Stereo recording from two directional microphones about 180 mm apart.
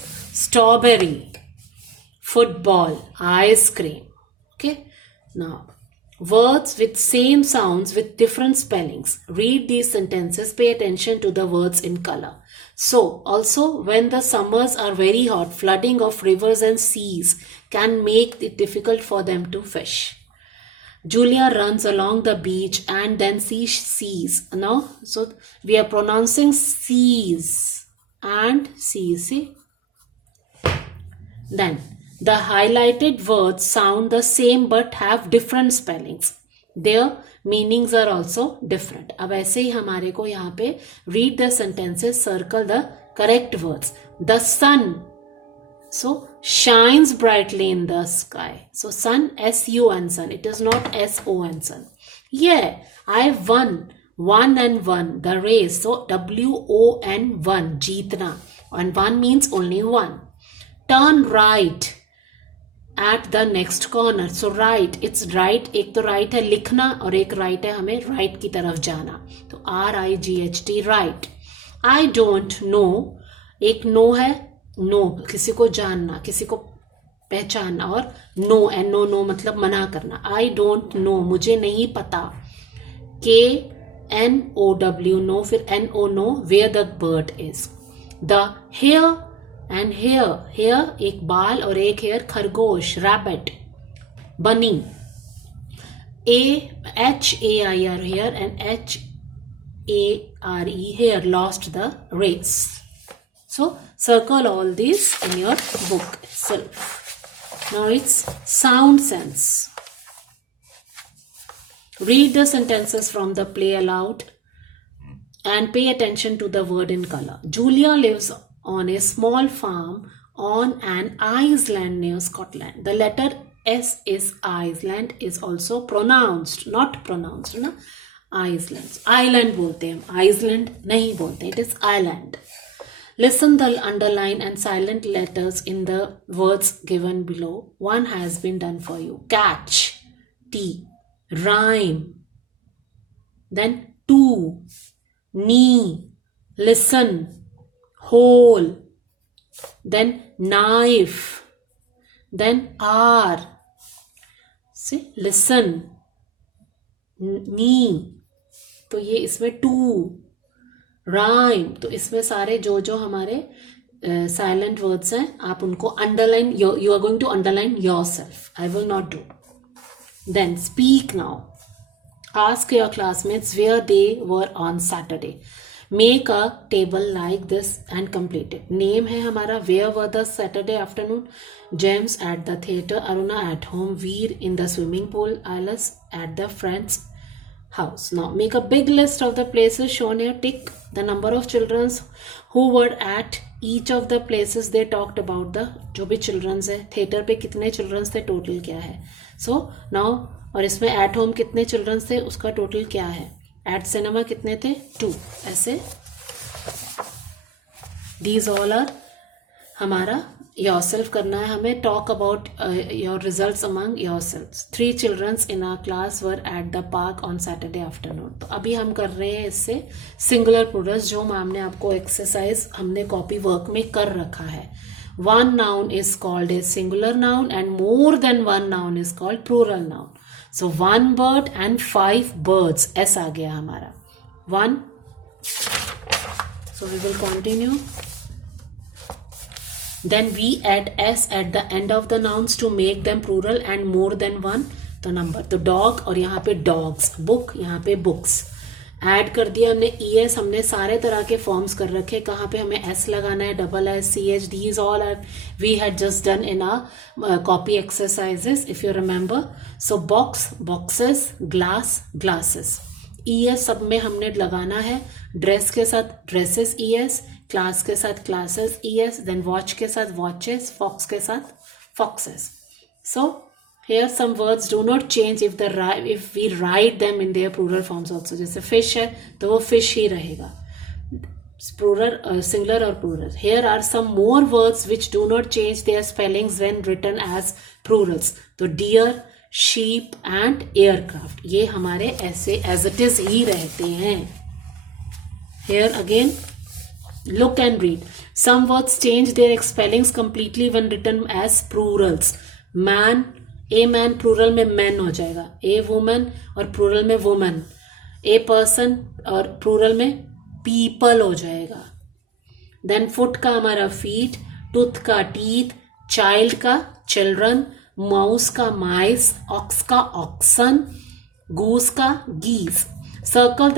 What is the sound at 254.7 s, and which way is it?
Speech, 35° right (ahead or behind).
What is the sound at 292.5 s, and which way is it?
Speech, 45° right (ahead or behind).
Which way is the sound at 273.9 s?
35° right (ahead or behind).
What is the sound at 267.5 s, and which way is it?
Speech, 35° right (ahead or behind).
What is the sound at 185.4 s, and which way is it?
A woman's voice, 35° right (ahead or behind).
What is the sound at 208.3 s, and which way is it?
A woman's voice, 45° right (ahead or behind).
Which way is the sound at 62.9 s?
40° right (ahead or behind).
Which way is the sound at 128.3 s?
35° right (ahead or behind).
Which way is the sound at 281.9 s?
35° right (ahead or behind).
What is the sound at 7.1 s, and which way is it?
A woman's voice, 40° right (ahead or behind).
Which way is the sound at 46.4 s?
35° right (ahead or behind).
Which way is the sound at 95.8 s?
40° right (ahead or behind).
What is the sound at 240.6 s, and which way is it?
A woman's voice, 35° right (ahead or behind).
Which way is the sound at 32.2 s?
35° right (ahead or behind).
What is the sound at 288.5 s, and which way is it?
A woman's voice, 35° right (ahead or behind).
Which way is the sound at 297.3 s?
35° right (ahead or behind).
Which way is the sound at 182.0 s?
30° right (ahead or behind).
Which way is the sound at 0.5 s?
45° right (ahead or behind).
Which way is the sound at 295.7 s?
45° right (ahead or behind).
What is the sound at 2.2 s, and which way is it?
A woman's voice, 40° right (ahead or behind).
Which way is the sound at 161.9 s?
30° right (ahead or behind).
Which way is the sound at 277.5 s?
35° right (ahead or behind).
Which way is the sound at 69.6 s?
35° right (ahead or behind).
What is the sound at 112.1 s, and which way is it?
A woman's voice, 40° right (ahead or behind).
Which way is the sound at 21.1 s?
35° right (ahead or behind).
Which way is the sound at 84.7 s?
35° right (ahead or behind).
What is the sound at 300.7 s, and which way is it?
A woman's voice, 40° right (ahead or behind).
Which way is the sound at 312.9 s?
35° right (ahead or behind).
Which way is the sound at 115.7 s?
35° right (ahead or behind).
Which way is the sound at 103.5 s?
45° right (ahead or behind).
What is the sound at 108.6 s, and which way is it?
A woman's voice, 50° right (ahead or behind).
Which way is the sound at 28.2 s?
35° right (ahead or behind).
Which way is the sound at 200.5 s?
35° right (ahead or behind).